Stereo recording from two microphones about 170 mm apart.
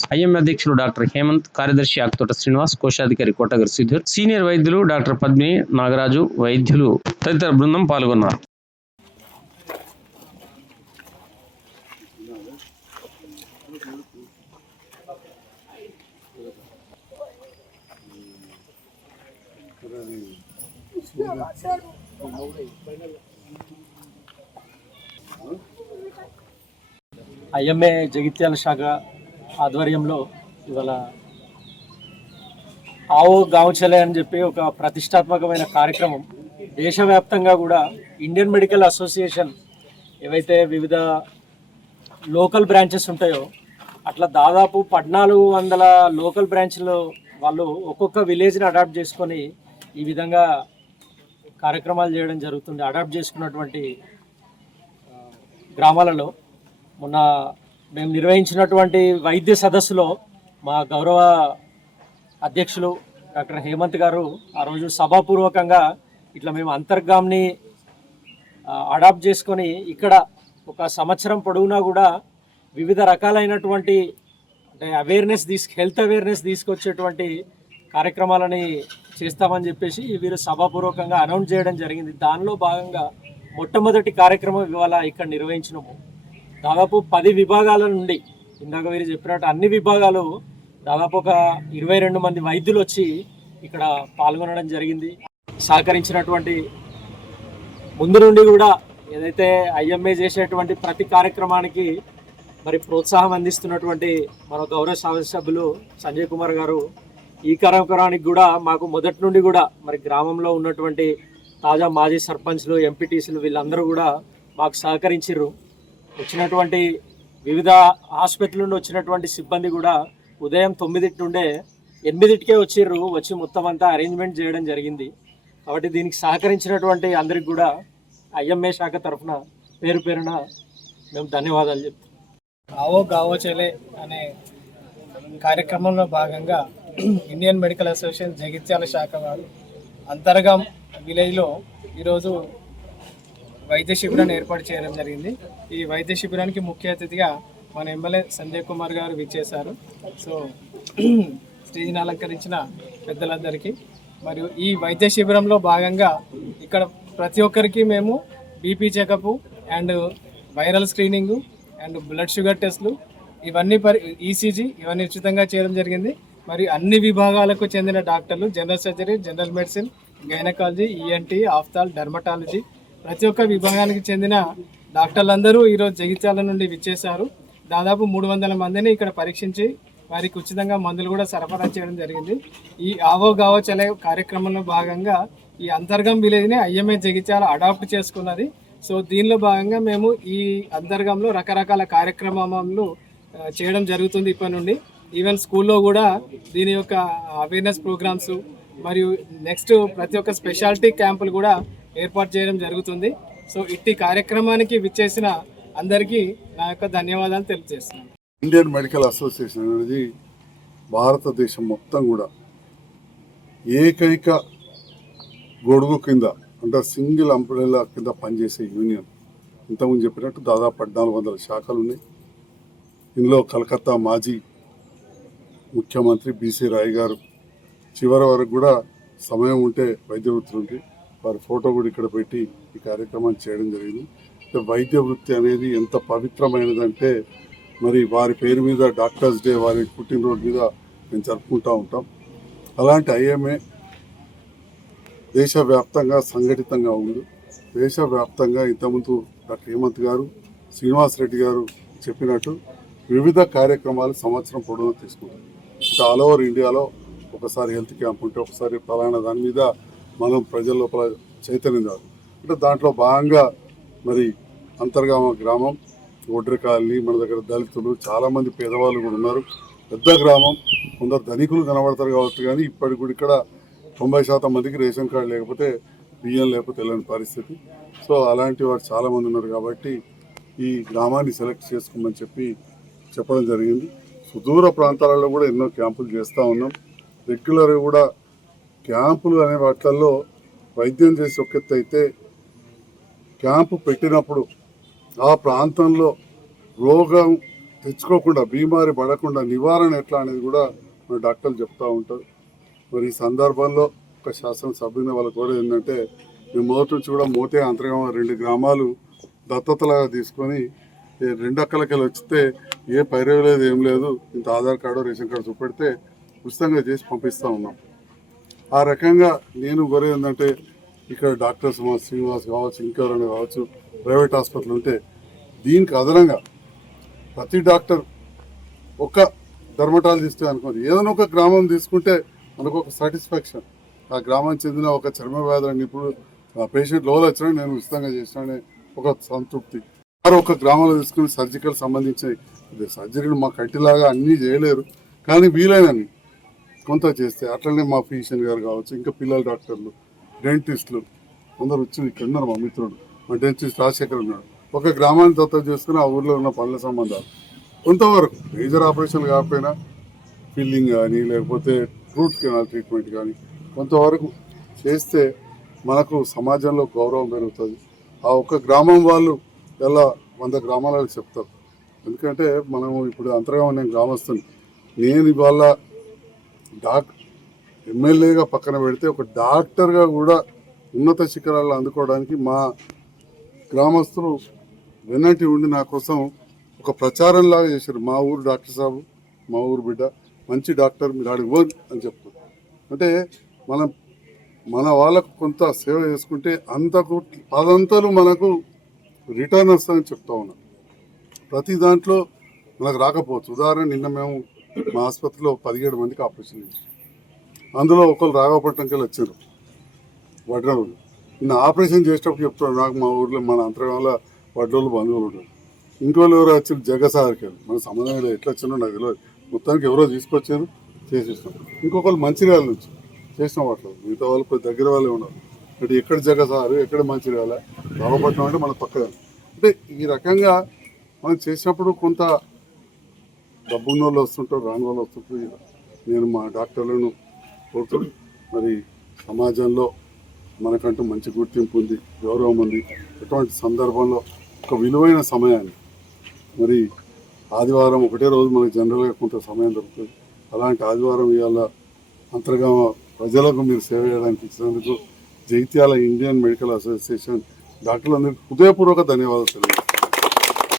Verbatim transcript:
IIM అధ్యక్షులు doctor Hemant, కార్యదర్శి ఆకుతోట శ్రీనివాస్, కోశాధికారి కోటగారి శ్రీధర్, సీనియర్ వైద్యులు డాక్టర్ పద్మిని, నాగరాజు, వైద్యులు తదితర బృందం పాల్గొన్నారు. ఐఎంఏ జగిత్యాల శాఖ ఆధ్వర్యంలో ఇవాళ ఆవో గాంచలే అని చెప్పి ఒక ప్రతిష్టాత్మకమైన కార్యక్రమం దేశవ్యాప్తంగా కూడా ఇండియన్ మెడికల్ అసోసియేషన్ ఏవైతే వివిధ లోకల్ బ్రాంచెస్ ఉంటాయో అట్లా దాదాపు పద్నాలుగు వందల లోకల్ బ్రాంచ్లు వాళ్ళు ఒక్కొక్క విలేజ్ని అడాప్ట్ చేసుకొని ఈ విధంగా కార్యక్రమాలు చేయడం జరుగుతుంది. అడాప్ట్ చేసుకున్నటువంటి గ్రామాలలో మొన్న మేము నిర్వహించినటువంటి వైద్య సదస్సులో మా గౌరవ అధ్యక్షులు డాక్టర్ హేమంత్ గారు ఆ రోజు సభాపూర్వకంగా ఇట్లా మేము అంతర్గామ్ని అడాప్ట్ చేసుకొని ఇక్కడ ఒక సంవత్సరం పొడవునా కూడా వివిధ రకాలైనటువంటి అంటే అవేర్నెస్ తీసుకు హెల్త్ అవేర్నెస్ తీసుకొచ్చేటువంటి కార్యక్రమాలని చేస్తామని చెప్పేసి వీరు సభాపూర్వకంగా అనౌన్స్ చేయడం జరిగింది. దానిలో భాగంగా మొట్టమొదటి కార్యక్రమం ఇవాళ ఇక్కడ నిర్వహించినాము. దాదాపు పది విభాగాల నుండి ఇందాక వీరు చెప్పినట్టు అన్ని విభాగాలు దాదాపు ఒక ఇరవై రెండు మంది వైద్యులు వచ్చి ఇక్కడ పాల్గొనడం జరిగింది. సహకరించినటువంటి ముందు నుండి కూడా ఏదైతే ఐఎంఏ చేసేటువంటి ప్రతి కార్యక్రమానికి మరి ప్రోత్సాహం అందిస్తున్నటువంటి మన గౌరవ శాసనసభ్యులు సంజయ్ కుమార్ గారు ఈ కార్యక్రమానికి కూడా మాకు మొదటి నుండి కూడా మరి గ్రామంలో ఉన్నటువంటి తాజా మాజీ సర్పంచ్లు, ఎంపీటీసీలు వీళ్ళందరూ కూడా మాకు సహకరించారు. వచ్చినటువంటి వివిధ హాస్పిటల్ నుండి వచ్చినటువంటి సిబ్బంది కూడా ఉదయం తొమ్మిదింటి నుండే ఎనిమిదింటికే వచ్చిర్రు, వచ్చి మొత్తం అంతా అరేంజ్మెంట్ చేయడం జరిగింది. కాబట్టి దీనికి సహకరించినటువంటి అందరికి కూడా ఐఎంఏ శాఖ తరఫున పేరు పేరున మేము ధన్యవాదాలు చెప్తాం. ఆవో గావోచలే అనే కార్యక్రమంలో భాగంగా ఇండియన్ మెడికల్ అసోసియేషన్ జగిత్యాల శాఖ వారు అంతర్గాం విలేజ్లో ఈరోజు వైద్య శిబిరాన్ని ఏర్పాటు చేయడం జరిగింది. ఈ వైద్య శిబిరానికి ముఖ్య అతిథిగా మన ఎమ్మెల్యే సంజయ్ కుమార్ గారు విచ్చేశారు. సో స్టేజ్ని అలంకరించిన పెద్దలందరికీ మరియు ఈ వైద్య శిబిరంలో భాగంగా ఇక్కడ ప్రతి ఒక్కరికి మేము BP checkup and viral screening and blood sugar టెస్టులు ఇవన్నీ పరి ఈసీజీ ఇవన్నీ ఉచితంగా చేయడం జరిగింది. మరియు అన్ని విభాగాలకు చెందిన డాక్టర్లు general surgery, general medicine, gynaecology, ENT, ఆఫ్థాల్, dermatology ప్రతి ఒక్క విభాగానికి చెందిన డాక్టర్లందరూ ఈరోజు జగిత్యాల నుండి విచ్చేశారు. దాదాపు మూడు వందల మందిని ఇక్కడ పరీక్షించి వారికి ఉచితంగా మందులు కూడా సరఫరా చేయడం జరిగింది. ఈ ఆవో గావోచలే కార్యక్రమంలో భాగంగా ఈ అంతర్గం విలేజ్ని ఐఎంఏ జగిత్యాల అడాప్ట్ చేసుకున్నది. సో దీనిలో భాగంగా మేము ఈ అంతర్గంలో రకరకాల కార్యక్రమాలు చేయడం జరుగుతుంది ఇప్పటి నుండి. ఈవెన్ స్కూల్లో కూడా దీని యొక్క అవేర్నెస్ ప్రోగ్రామ్స్ మరియు నెక్స్ట్ ప్రతి ఒక్క స్పెషాలిటీ క్యాంపులు కూడా ఏర్పాటు చేయడం జరుగుతుంది. సో ఇట్టి కార్యక్రమానికి విచ్చేసిన అందరికీ నా యొక్క ధన్యవాదాలు తెలియజేస్తున్నాను. ఇండియన్ మెడికల్ అసోసియేషన్ అనేది భారతదేశం మొత్తం కూడా ఏకైక గొడుగు కింద అంటే సింగిల్ అంబ్రెల్లా కింద పనిచేసే యూనియన్. ఇంతకుముందు చెప్పినట్టు దాదాపు పద్నాలుగు వందల శాఖలు ఉన్నాయి. ఇందులో కలకత్తా మాజీ ముఖ్యమంత్రి బీసీ రాయ్ గారు చివరి వరకు కూడా సమయం ఉంటే వైద్య వృత్తులుంటే వారి ఫోటో కూడా ఇక్కడ పెట్టి ఈ కార్యక్రమాన్ని చేయడం జరిగింది. వైద్య వృత్తి అనేది ఎంత పవిత్రమైనదంటే మరి వారి పేరు మీద డాక్టర్స్ డే, వారి పుట్టినరోజు మీద మేము జరుపుకుంటూ ఉంటాం. అలాంటి ఐఎంఏ దేశవ్యాప్తంగా సంఘటితంగా ఉంది. దేశవ్యాప్తంగా ఇంతకుముందు డాక్టర్ హేమంత్ గారు, శ్రీనివాస్ రెడ్డి గారు చెప్పినట్టు వివిధ కార్యక్రమాలు సంవత్సరం పొడవునా తీసుకుంటారు. ఇంకా ఆల్ ఓవర్ ఇండియాలో ఒకసారి హెల్త్ క్యాంప్ ఉంటే ఒకసారి ఫలానా దాని మీద మనం ప్రజల లోపల చైతన్యం కాదు. అంటే దాంట్లో భాగంగా మరి అంతర్గామ గ్రామం ఒడ్రి కాలనీ, మన దగ్గర దళితులు చాలామంది పేదవాళ్ళు కూడా ఉన్నారు. పెద్ద గ్రామం, కొందరు ధనికులు కనబడతారు కావచ్చు, కానీ ఇప్పటికి కూడా ఇక్కడ తొంభై శాతం మందికి రేషన్ కార్డు లేకపోతే బియ్యం లేకపోతే వెళ్ళని పరిస్థితి. సో అలాంటి వారు చాలామంది ఉన్నారు కాబట్టి ఈ గ్రామాన్ని సెలెక్ట్ చేసుకోమని చెప్పి చెప్పడం జరిగింది. సుదూర ప్రాంతాలలో కూడా ఎన్నో క్యాంపులు చేస్తూ ఉన్నాం. రెగ్యులర్గా కూడా క్యాంపులు అనే వాటిల్లో వైద్యం చేసి ఒక ఎత్తు అయితే, క్యాంపు పెట్టినప్పుడు ఆ ప్రాంతంలో రోగం తెచ్చుకోకుండా, బీమారి పడకుండా నివారణ ఎట్లా అనేది కూడా మన డాక్టర్లు చెప్తూ ఉంటారు. మరి ఈ సందర్భంలో ఒక శాసనసభ్యుని వాళ్ళకి కూడా ఏంటంటే, మేము మొదటి నుంచి కూడా మోతే అంతర్గామ రెండు గ్రామాలు దత్తతలాగా తీసుకొని రెండక్కలకెళ్ళి వచ్చితే ఏ పైరవి లేదు ఏం లేదు, ఇంత ఆధార్ కార్డు రేషన్ కార్డు చూపెడితే ఉచితంగా చేసి పంపిస్తూ ఉన్నాం. ఆ రకంగా నేను కోరేది ఏంటంటే, ఇక్కడ డాక్టర్స్ మా శ్రీనివాస్ కావచ్చు, ఇంకెవరైనా కావచ్చు, ప్రైవేట్ హాస్పిటల్ ఉంటే దీనికి అదనంగా ప్రతి డాక్టర్ ఒక డర్మటాలజిస్ట్ అనుకోండి, ఏదైనా ఒక గ్రామం తీసుకుంటే మనకు ఒక సాటిస్ఫాక్షన్. ఆ గ్రామానికి చెందిన ఒక చర్మ వ్యాధులని ఇప్పుడు ఆ పేషెంట్ లోపల వచ్చినా నేను ఉచితంగా చేసినానే ఒక సంతృప్తి. వారు ఒక గ్రామంలో తీసుకుని సర్జికల్ సంబంధించినవి, సర్జరీలు మా కంటిలాగా అన్నీ చేయలేరు, కానీ వీలైనన్ని కొంత చేస్తే అట్లనే మా ఫిజిషియన్ గారు కావచ్చు, ఇంకా పిల్లల డాక్టర్లు, డెంటిస్టులు అందరు వచ్చి ఇక్కడ ఉన్నారు. మా మిత్రుడు మా డెంటిస్ట్ రాజశేఖర్ ఉన్నాడు. ఒక గ్రామాన్ని దత్తత చేసుకుని ఆ ఊర్లో ఉన్న పనుల సంబంధాలు కొంతవరకు మేజర్ ఆపరేషన్లు కాకపోయినా ఫిల్లింగ్ కానీ లేకపోతే రూట్ కెనాల్ ట్రీట్మెంట్ కానీ కొంతవరకు చేస్తే మనకు సమాజంలో గౌరవం పెరుగుతుంది. ఆ ఒక్క గ్రామం వాళ్ళు ఎలా వంద గ్రామాలకు చెప్తారు. ఎందుకంటే మనము ఇప్పుడు అంతర్గామ నేను గ్రామస్తుని, నేను ఇవాళ డాక్ ఎమ్మెల్యేగా పక్కన పెడితే ఒక డాక్టర్గా కూడా ఉన్నత శిఖరాలు అందుకోవడానికి మా గ్రామస్తులు వెన్నటి ఉండి నా కోసం ఒక ప్రచారంలాగా చేశారు. మా ఊరు డాక్టర్ సాబు, మా ఊరు బిడ్డ మంచి డాక్టర్, మీరు ఆడికి పోదు అని చెప్తారు. అంటే మనం మన వాళ్ళకు కొంత సేవ చేసుకుంటే అంతకు పదంతలు మనకు రిటర్న్ వస్తుందని చెప్తా ఉన్నాం. ప్రతి దాంట్లో మనకు రాకపోవచ్చు. ఉదాహరణ, నిన్న మేము మా ఆసుపత్రిలో పదిహేడు మందికి ఆపరేషన్ చేసాం. అందులో ఒకరు రాఘవపట్నంకి వచ్చారు వడ్రోళ్ళు. నిన్న ఆపరేషన్ చేసేటప్పుడు చెప్తాడు, నాకు మా ఊర్లో మన అంతర్గామంలో వడ్రోళ్ళు బంధువులు ఉంటారు. ఇంకోళ్ళు ఎవరో వచ్చారు జగసాగర్కి వెళ్ళి, మన సంబంధం లేదు, ఎట్లా వచ్చిందో నాకు తెలియదు. మొత్తానికి ఎవరో తీసుకొచ్చారు, చేసేసినాం. ఇంకొకళ్ళు మంచిర్యాల నుంచి చేసిన వాటిలో, మిగతా వాళ్ళు కొద్ది దగ్గర వాళ్ళే ఉన్నారు. అంటే ఎక్కడ జగసాగర్, ఎక్కడ మంచిర్యాల, రాఘవపట్నం అంటే మన పక్కన. అంటే ఈ రకంగా మనం చేసినప్పుడు కొంత డబ్బున్న వాళ్ళు వస్తుంటారు, రాని వాళ్ళు వస్తుంటారు. నేను మా డాక్టర్లను కోరుతాను, మరి సమాజంలో మనకంటూ మంచి గుర్తింపు ఉంది, గౌరవం ఉంది. ఎటువంటి సందర్భంలో ఒక విలువైన సమయాన్ని, మరి ఆదివారం ఒకటే రోజు మనకి జనరల్గా కొంత సమయం దొరుకుతుంది. అలాంటి ఆదివారం ఇవాళ అంతర్గామ ప్రజలకు మీరు సేవ చేయడానికి ఇచ్చినందుకు జగిత్యాల ఇండియన్ మెడికల్ అసోసియేషన్ డాక్టర్లందరికీ హృదయపూర్వక ధన్యవాదాలు తెలియజేస్తాను.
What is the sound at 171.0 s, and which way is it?
Speech, 5° left (ahead or behind).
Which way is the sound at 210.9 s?
10° left (ahead or behind).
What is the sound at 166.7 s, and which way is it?
A man's voice, 10° left (ahead or behind).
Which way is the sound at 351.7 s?
25° left (ahead or behind).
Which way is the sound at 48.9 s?
10° left (ahead or behind).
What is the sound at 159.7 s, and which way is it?
Speech, 10° left (ahead or behind).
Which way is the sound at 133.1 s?
35° left (ahead or behind).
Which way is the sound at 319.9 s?
30° left (ahead or behind).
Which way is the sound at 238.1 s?
Centre (ahead or behind).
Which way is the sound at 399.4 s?
25° left (ahead or behind).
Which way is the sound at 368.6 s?
15° left (ahead or behind).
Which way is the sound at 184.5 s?
35° left (ahead or behind).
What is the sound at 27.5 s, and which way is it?
A man's voice, 30° left (ahead or behind).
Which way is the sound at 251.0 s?
10° left (ahead or behind).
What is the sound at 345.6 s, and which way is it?
A man's voice, 5° left (ahead or behind).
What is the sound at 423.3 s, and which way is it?
Speech, 25° left (ahead or behind).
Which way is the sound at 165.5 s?
35° left (ahead or behind).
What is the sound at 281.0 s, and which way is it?
Speech, 25° left (ahead or behind).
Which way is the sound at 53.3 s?
25° left (ahead or behind).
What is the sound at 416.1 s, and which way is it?
Speech, 25° left (ahead or behind).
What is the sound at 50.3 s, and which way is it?
A man's voice, 5° left (ahead or behind).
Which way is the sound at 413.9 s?
25° left (ahead or behind).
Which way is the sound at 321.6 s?
10° left (ahead or behind).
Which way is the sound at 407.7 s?
25° left (ahead or behind).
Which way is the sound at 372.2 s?
25° left (ahead or behind).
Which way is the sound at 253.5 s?
35° left (ahead or behind).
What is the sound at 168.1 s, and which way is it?
Speech, 30° left (ahead or behind).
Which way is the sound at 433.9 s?
25° left (ahead or behind).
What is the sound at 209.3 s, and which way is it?
Speech, 30° left (ahead or behind).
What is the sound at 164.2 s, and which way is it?
Speech, 30° right (ahead or behind).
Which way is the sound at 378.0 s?
25° left (ahead or behind).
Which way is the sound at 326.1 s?
10° left (ahead or behind).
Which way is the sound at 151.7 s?
5° left (ahead or behind).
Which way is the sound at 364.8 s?
25° left (ahead or behind).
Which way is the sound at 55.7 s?
5° left (ahead or behind).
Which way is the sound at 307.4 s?
5° left (ahead or behind).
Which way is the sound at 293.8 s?
20° left (ahead or behind).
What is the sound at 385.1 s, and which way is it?
Speech, 25° left (ahead or behind).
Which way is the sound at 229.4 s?
30° left (ahead or behind).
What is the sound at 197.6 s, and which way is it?
Speech, 10° left (ahead or behind).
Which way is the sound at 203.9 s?
10° left (ahead or behind).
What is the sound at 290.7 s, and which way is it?
Speech, 25° left (ahead or behind).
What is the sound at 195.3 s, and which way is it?
Speech, 10° left (ahead or behind).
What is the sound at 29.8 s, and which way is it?
A man's voice, 30° left (ahead or behind).